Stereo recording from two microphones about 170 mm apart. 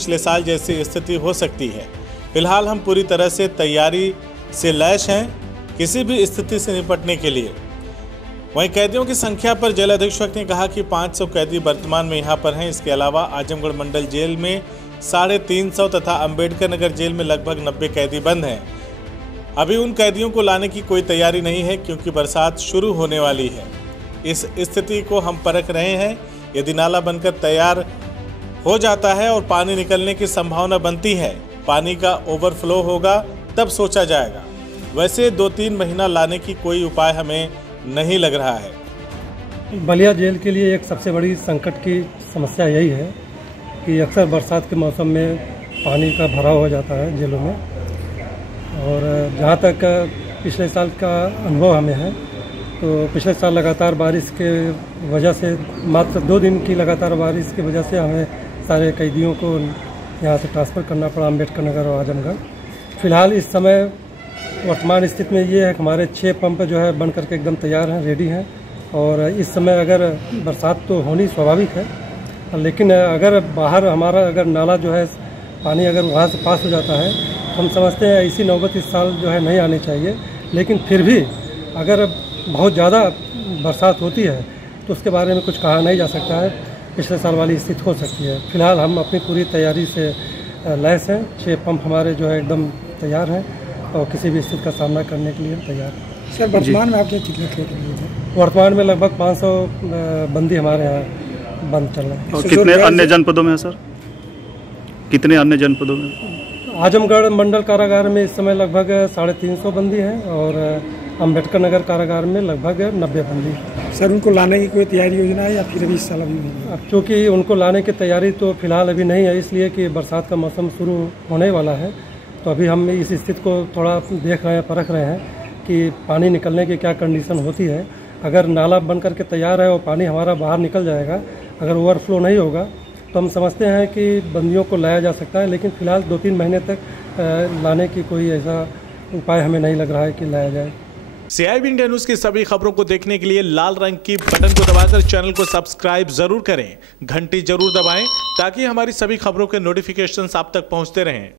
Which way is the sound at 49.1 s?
10° left (ahead or behind).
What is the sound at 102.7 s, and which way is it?
A man's voice, centre (ahead or behind).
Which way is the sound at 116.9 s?
10° left (ahead or behind).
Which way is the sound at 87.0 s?
10° left (ahead or behind).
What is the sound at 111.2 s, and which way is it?
Speech, 10° left (ahead or behind).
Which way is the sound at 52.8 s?
10° left (ahead or behind).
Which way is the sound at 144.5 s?
Centre (ahead or behind).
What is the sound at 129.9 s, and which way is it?
Speech, 10° left (ahead or behind).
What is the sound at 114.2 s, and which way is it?
Speech, 50° left (ahead or behind).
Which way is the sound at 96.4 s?
50° left (ahead or behind).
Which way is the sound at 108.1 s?
10° left (ahead or behind).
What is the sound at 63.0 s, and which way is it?
Speech, 10° left (ahead or behind).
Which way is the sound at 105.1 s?
Centre (ahead or behind).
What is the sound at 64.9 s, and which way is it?
Speech, 10° left (ahead or behind).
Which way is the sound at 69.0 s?
10° left (ahead or behind).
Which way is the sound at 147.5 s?
Centre (ahead or behind).